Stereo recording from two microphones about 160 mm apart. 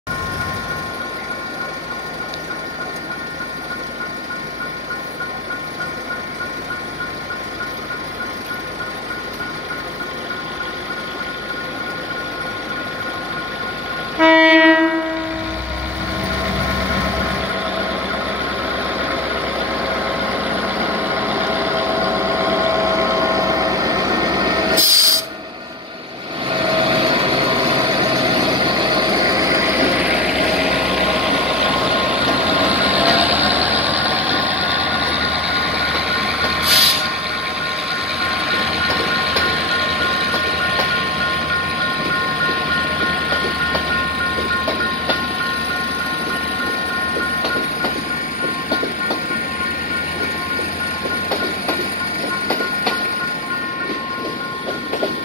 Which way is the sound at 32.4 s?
10° right (ahead or behind).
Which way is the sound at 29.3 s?
20° right (ahead or behind).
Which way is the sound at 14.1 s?
5° right (ahead or behind).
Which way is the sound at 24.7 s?
20° right (ahead or behind).